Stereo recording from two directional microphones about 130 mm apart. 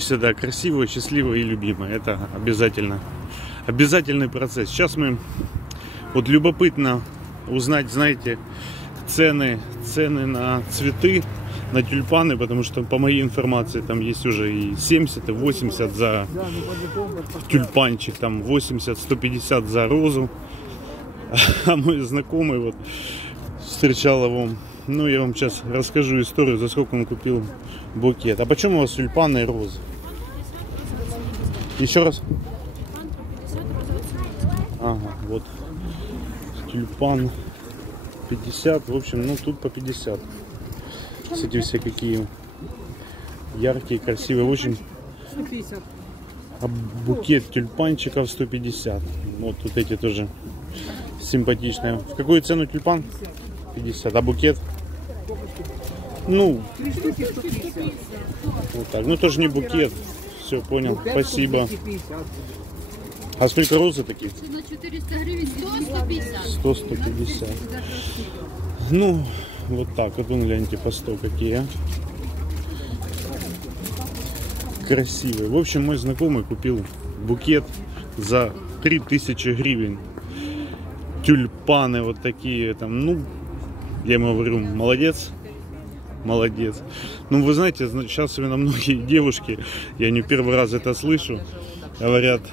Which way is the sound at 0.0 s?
45° right (ahead or behind).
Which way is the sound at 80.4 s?
55° right (ahead or behind).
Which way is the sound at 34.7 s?
45° right (ahead or behind).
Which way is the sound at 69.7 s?
60° right (ahead or behind).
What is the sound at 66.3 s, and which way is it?
Speech, 45° right (ahead or behind).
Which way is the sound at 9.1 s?
55° right (ahead or behind).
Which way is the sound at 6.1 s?
55° right (ahead or behind).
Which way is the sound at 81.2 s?
55° right (ahead or behind).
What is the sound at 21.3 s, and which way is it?
Speech, 65° right (ahead or behind).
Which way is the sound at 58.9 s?
50° right (ahead or behind).